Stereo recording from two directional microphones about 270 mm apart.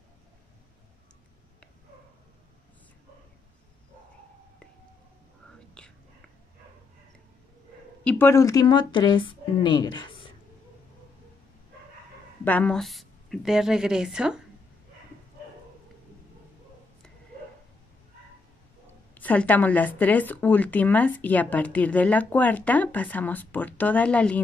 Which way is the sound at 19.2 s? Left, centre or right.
Centre.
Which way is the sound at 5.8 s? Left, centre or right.
Centre.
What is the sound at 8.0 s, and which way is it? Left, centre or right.
Speech, centre.